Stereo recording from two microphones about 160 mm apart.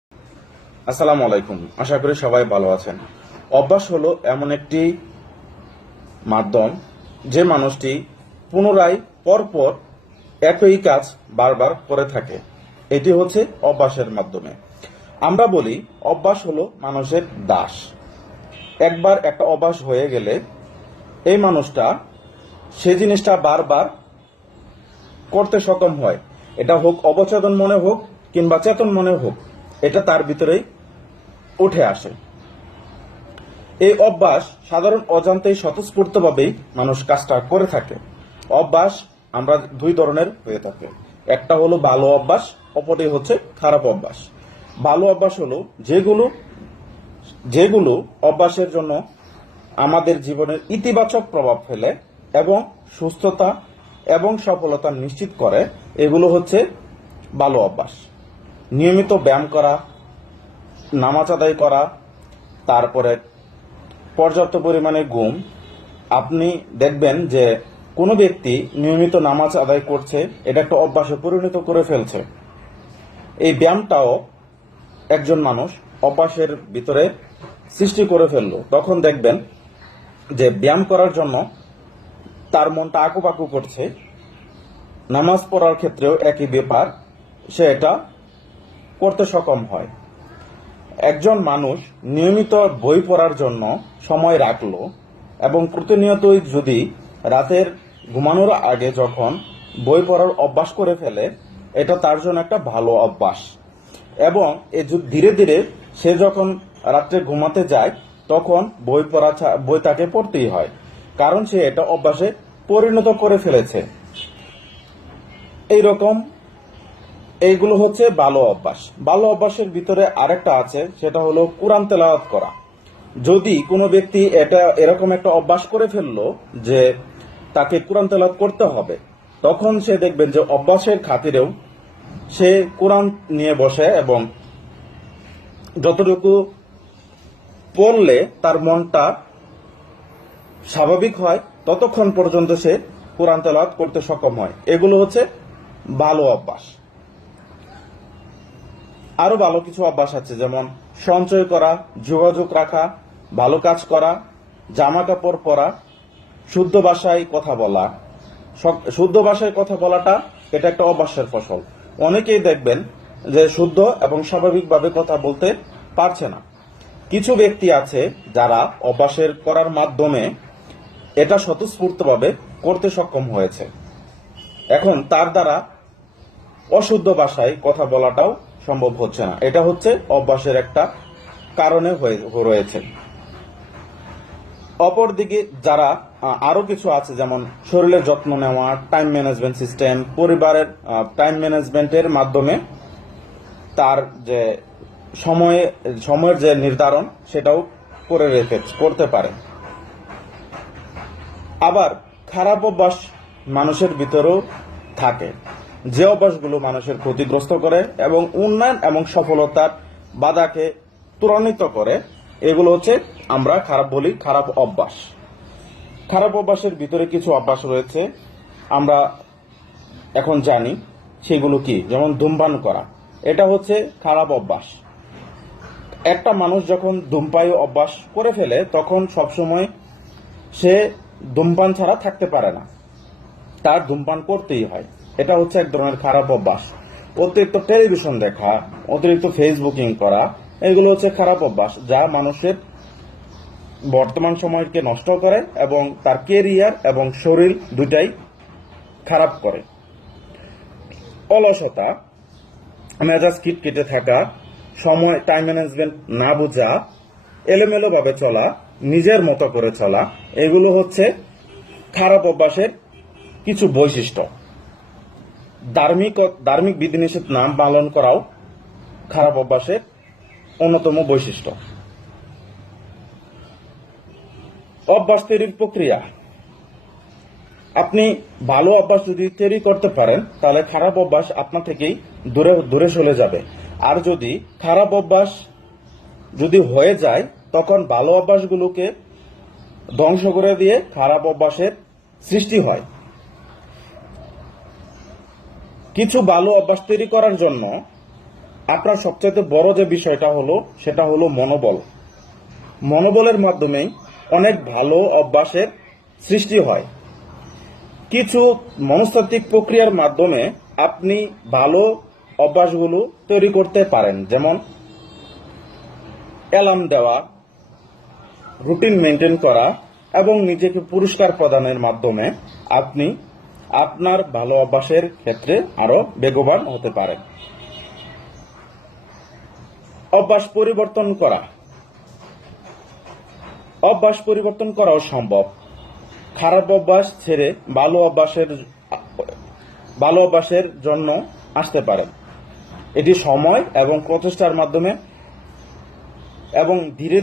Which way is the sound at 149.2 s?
10° right (ahead or behind).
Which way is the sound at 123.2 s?
10° right (ahead or behind).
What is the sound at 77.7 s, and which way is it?
Speech, 10° right (ahead or behind).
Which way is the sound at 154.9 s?
15° right (ahead or behind).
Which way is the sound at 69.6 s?
10° right (ahead or behind).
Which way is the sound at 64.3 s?
10° right (ahead or behind).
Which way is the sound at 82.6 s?
15° right (ahead or behind).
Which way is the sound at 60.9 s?
10° right (ahead or behind).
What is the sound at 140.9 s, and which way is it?
A man's voice, 10° right (ahead or behind).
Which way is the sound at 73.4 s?
10° right (ahead or behind).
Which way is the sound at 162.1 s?
10° right (ahead or behind).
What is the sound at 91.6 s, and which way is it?
Speech, 10° right (ahead or behind).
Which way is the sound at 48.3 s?
10° right (ahead or behind).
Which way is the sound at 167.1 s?
5° right (ahead or behind).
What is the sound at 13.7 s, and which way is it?
A man's voice, 30° right (ahead or behind).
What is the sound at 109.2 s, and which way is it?
A man's voice, 35° right (ahead or behind).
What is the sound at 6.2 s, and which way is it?
A man's voice, 5° right (ahead or behind).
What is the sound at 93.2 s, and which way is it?
A man's voice, 15° right (ahead or behind).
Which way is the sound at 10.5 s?
10° right (ahead or behind).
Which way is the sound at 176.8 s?
10° right (ahead or behind).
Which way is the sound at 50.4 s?
10° right (ahead or behind).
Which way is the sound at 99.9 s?
10° right (ahead or behind).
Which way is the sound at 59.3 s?
10° right (ahead or behind).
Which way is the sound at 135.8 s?
10° right (ahead or behind).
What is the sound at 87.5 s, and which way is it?
Speech, 10° right (ahead or behind).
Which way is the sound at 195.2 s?
10° right (ahead or behind).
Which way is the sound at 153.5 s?
10° right (ahead or behind).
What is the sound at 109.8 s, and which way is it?
A man's voice, 10° right (ahead or behind).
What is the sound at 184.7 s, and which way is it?
Speech, 10° right (ahead or behind).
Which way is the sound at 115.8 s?
10° right (ahead or behind).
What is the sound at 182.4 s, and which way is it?
Speech, 10° right (ahead or behind).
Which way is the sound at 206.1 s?
10° right (ahead or behind).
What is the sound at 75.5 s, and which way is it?
Speech, 10° right (ahead or behind).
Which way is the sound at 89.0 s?
10° right (ahead or behind).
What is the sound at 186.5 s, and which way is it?
A man's voice, 10° right (ahead or behind).